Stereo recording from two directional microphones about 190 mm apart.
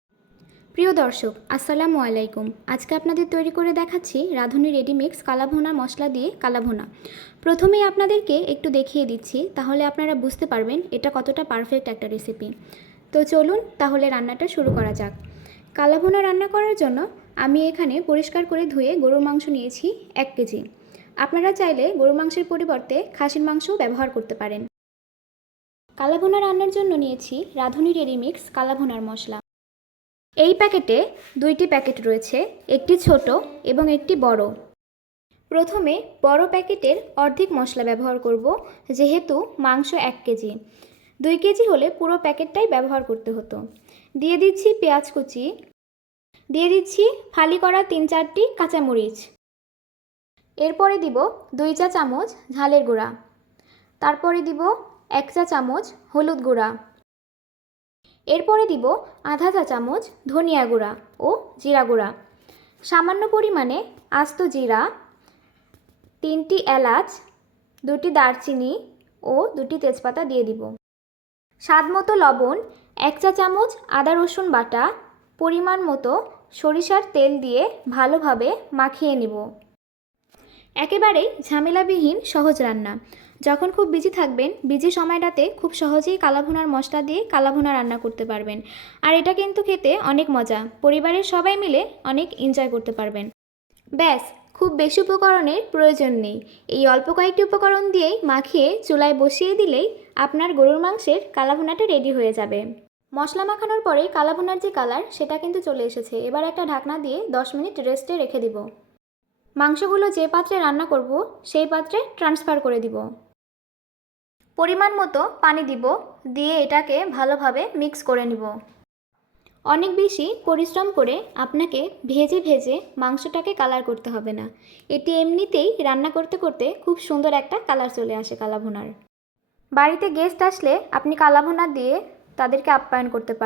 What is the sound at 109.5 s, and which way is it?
A woman's voice, 25° right (ahead or behind).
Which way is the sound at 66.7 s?
25° right (ahead or behind).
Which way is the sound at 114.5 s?
15° right (ahead or behind).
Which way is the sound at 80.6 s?
35° right (ahead or behind).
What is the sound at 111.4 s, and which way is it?
A woman's voice, 25° right (ahead or behind).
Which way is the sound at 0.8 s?
45° right (ahead or behind).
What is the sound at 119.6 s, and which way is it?
A woman's voice, 30° right (ahead or behind).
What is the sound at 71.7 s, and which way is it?
Speech, 20° right (ahead or behind).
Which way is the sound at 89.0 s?
35° right (ahead or behind).